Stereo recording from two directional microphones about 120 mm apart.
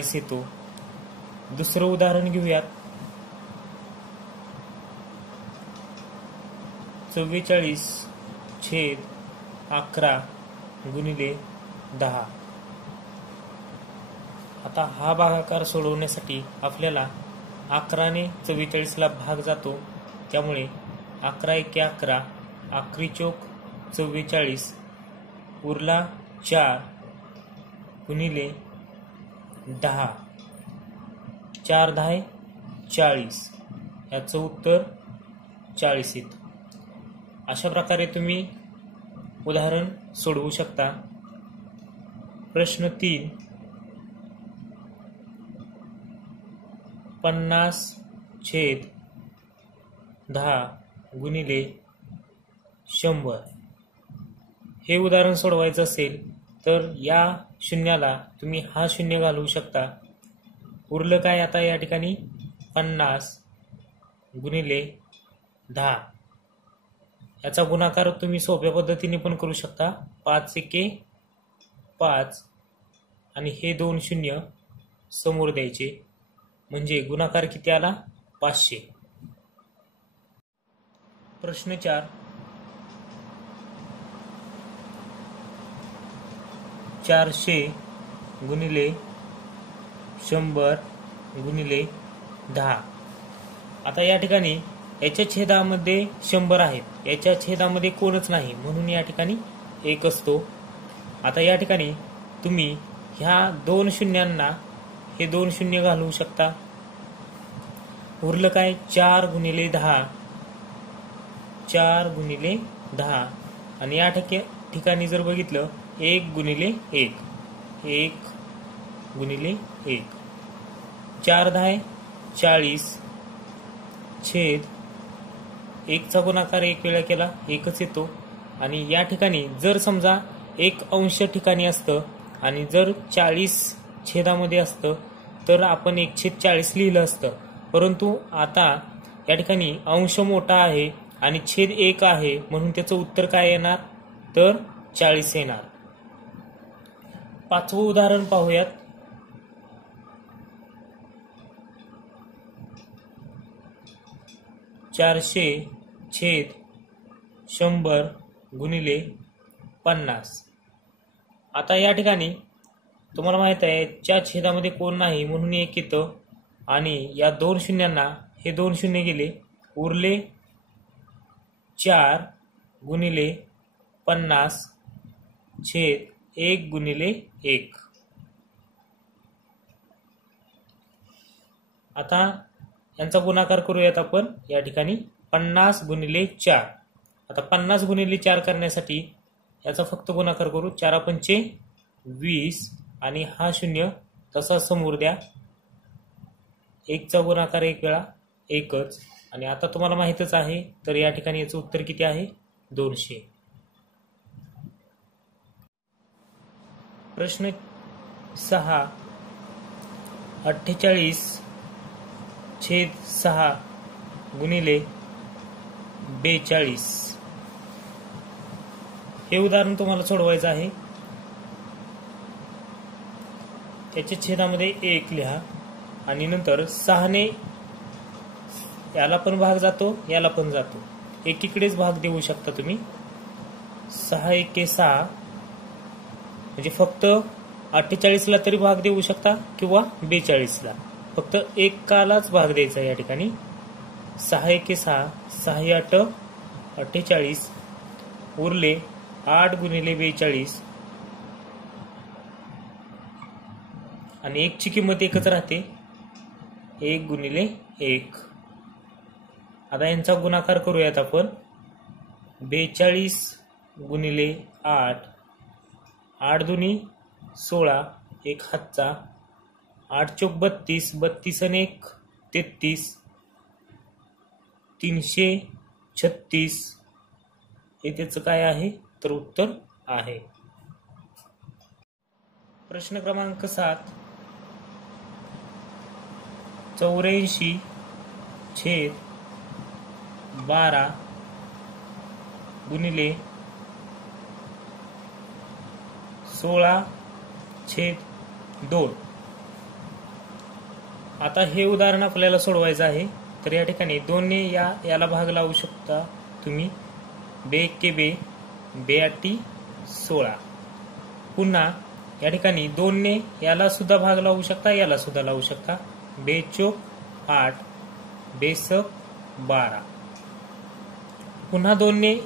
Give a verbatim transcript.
येतो. दुसरं उदाहरण घेऊयात. चव्वेचाळीस छेद अकरा गुणिले दहा. आता हा भागाकार सोडवण्यासाठी आपल्याला अकराने चव्वेचाळीसला भाग जातो, त्यामुळे अकरा एके अकरा, अकरी चौक चव्वेचाळीस, उरला चार गुणिले दहा. चार दहा चाळीस, याचं उत्तर चाळीस येतं. अशा प्रकारे तुम्ही उदाहरण सोडवू शकता. प्रश्न तीन. पन्नास छेद दहा गुणिले शंभर. हे उदाहरण सोडवायचं असेल तर या शून्याला तुम्ही हा शून्य घालवू शकता. उरलं काय आता या ठिकाणी? पन्नास गुणिले दहा. याचा गुणाकार तुम्ही सोप्या पद्धतीने पण करू शकता. पाच एके पाच आणि हे दोन शून्य समोर द्यायचे, म्हणजे गुणाकार किती आला? पाचशे. प्रश्न चार. चारशे गुणिले शंभर गुणिले दहा. आता या ठिकाणी याच्या छेदामध्ये शंभर आहेत, याच्या छेदामध्ये कोणच नाही, म्हणून या ठिकाणी एक असतो. आता या ठिकाणी तुम्ही ह्या दोन शून्यांना हे दोन शून्य घालवू शकता. उरलं काय? चार गुणिले दहा. चार गुणिले दहा आणि या ठिकाणी जर बघितलं एक गुणिले एक, एक गुणिले एक. चार दहा चाळीस छेद एकचा गुणाकार एक वेळा केला एकच येतो. आणि या ठिकाणी जर समजा एक अंश ठिकाणी असतं आणि जर चाळीस छेदामध्ये असतं तर आपण एक छेद चाळीस लिहिलं असतं, परंतु आता या ठिकाणी अंश मोठा आहे आणि छेद एक आहे, म्हणून त्याचं उत्तर काय येणार? तर चाळीस येणार. पाचवं उदाहरण पाहूयात. चारशे छेद शंभर गुणिले पन्नास. आता या ठिकाणी तुम्हाला माहित आहे च्या छेदामध्ये कोण नाही, म्हणून एक येतं आणि या दोन शून्यांना हे दोन शून्य गेले, उरले चार गुणिले पन्नास छेद एक गुणिले एक. आता यांचा गुणाकार करूयात आपण या ठिकाणी पन्नास गुणिले चार। आता पन्नास गुणिले चार करण्यासाठी याचा फक्त गुणाकार करू, चार पंचे वीस आणि हा शून्य तसा समोर द्या, एकचा गुणाकार एक वेळा एकच, आणि आता तुम्हाला माहितच आहे तर या ठिकाणी याचं उत्तर किती आहे दोनशे। प्रश्न सहा, अठ्ठेचाळीस छेद सहा गुणिले बेचाळीस हे उदाहरण तुम्हाला सोडवायचं आहे। त्याच्या छेदामध्ये एक लिहा आणि नंतर सहाने याला पण भाग जातो याला पण जातो, एकीकडेच भाग देऊ शकता तुम्ही। सहा एके सहा म्हणजे फक्त अठ्ठेचाळीस ला तरी भाग देऊ शकता किंवा बेचाळीस ला, फक्त एकालाच भाग द्यायचा या ठिकाणी। सहा एके सहा, सहा आठ अठ्ठेचाळीस, उरले आठ गुणिले बेचाळीस, आणि एक ची किंमत एकच राहते, एक गुणिले एक। आता यांचा गुणाकार करूयात आपण, बेचाळीस गुणिले आठ, आठ दुनी सोळा, एक हातचा, आठ चौक बत्तीस, बत्तीस आणि एक तेहतीस, तीनशे छत्तीस हे त्याचं काय आहे तर उत्तर आहे। प्रश्न क्रमांक सात, चौऱ्याऐंशी छेद बारा गुणिले सोळा छेद दोन। आता हे उदाहरण आपल्याला सोडवायचं आहे, तर या ठिकाणी दोनने या याला भाग लावू शकता तुम्ही, बे एक्के बे, बे आठी सोळा। पुन्हा या ठिकाणी दोनने याला सुद्धा भाग लावू शकता याला सुद्धा लावू शकता, बे चौक आठ, बे सक बारा। पुन्हा दोनने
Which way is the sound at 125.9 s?
90° right.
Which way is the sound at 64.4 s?
90° right.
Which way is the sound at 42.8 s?
90° right.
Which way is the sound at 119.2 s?
90° right.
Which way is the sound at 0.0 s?
90° right.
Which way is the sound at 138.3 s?
90° right.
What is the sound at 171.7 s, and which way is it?
Speech, 90° right.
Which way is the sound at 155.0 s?
90° right.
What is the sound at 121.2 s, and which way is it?
A man's voice, 90° right.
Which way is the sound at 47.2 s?
90° right.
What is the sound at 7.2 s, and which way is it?
Speech, 90° right.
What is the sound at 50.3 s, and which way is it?
Speech, 90° right.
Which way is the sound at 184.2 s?
90° right.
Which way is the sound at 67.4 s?
90° right.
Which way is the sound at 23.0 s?
90° right.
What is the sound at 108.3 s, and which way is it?
Speech, 90° right.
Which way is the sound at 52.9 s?
90° right.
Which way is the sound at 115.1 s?
90° right.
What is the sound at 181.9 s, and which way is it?
Speech, 90° right.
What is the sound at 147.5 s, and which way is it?
Speech, 80° right.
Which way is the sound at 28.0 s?
90° right.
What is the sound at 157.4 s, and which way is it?
Speech, 90° right.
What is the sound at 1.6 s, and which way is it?
Speech, 90° right.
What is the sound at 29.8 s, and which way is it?
Speech, 90° right.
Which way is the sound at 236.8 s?
90° right.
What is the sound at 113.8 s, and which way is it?
Speech, 90° right.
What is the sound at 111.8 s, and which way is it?
Speech, 90° right.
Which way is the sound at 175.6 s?
90° right.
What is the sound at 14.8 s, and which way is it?
A man's voice, 70° right (ahead or behind).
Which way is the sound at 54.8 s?
90° right.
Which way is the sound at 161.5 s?
60° right (ahead or behind).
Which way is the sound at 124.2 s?
90° right.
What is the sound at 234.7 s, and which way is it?
Speech, 90° right.